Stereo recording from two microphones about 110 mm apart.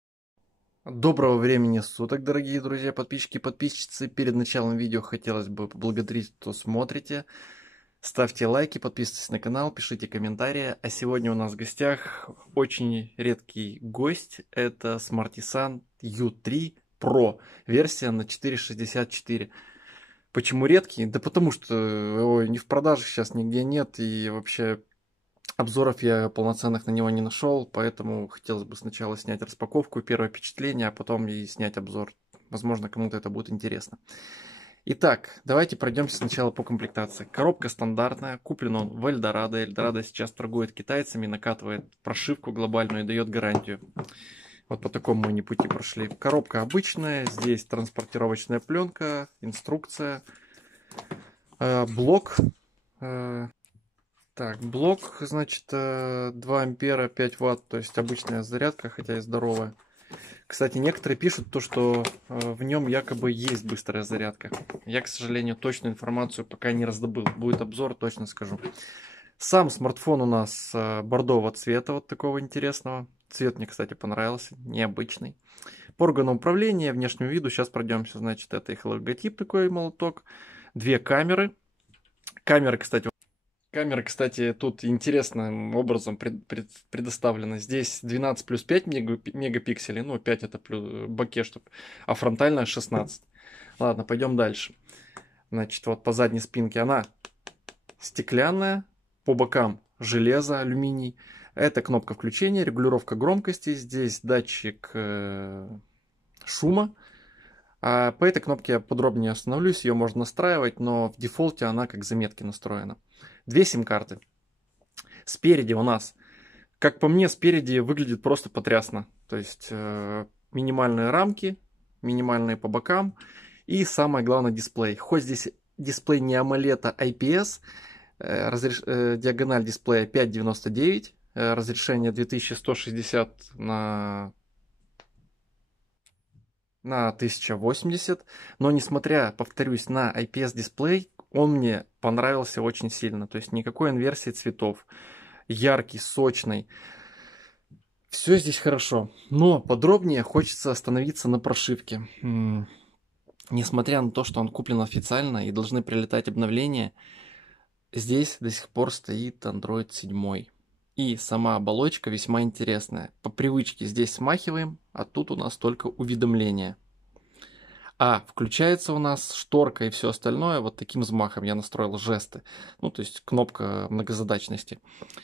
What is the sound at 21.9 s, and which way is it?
Speech, 30° right (ahead or behind).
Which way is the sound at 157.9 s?
55° right (ahead or behind).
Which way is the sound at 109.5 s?
35° right (ahead or behind).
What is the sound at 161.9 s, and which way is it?
Speech, 40° right (ahead or behind).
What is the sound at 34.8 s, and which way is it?
Speech, 35° right (ahead or behind).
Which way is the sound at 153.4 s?
60° right (ahead or behind).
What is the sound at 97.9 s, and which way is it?
Speech, 30° right (ahead or behind).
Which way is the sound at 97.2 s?
Centre (ahead or behind).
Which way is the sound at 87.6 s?
5° right (ahead or behind).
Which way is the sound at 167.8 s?
45° right (ahead or behind).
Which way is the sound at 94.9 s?
20° right (ahead or behind).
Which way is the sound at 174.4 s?
65° right (ahead or behind).